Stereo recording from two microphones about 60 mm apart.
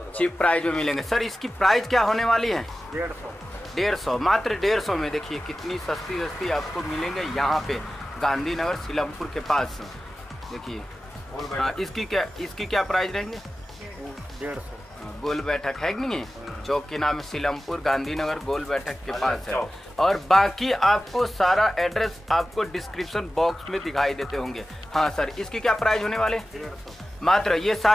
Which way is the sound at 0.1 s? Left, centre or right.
Left.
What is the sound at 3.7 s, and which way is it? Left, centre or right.
Speech, centre.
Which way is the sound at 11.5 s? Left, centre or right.
Centre.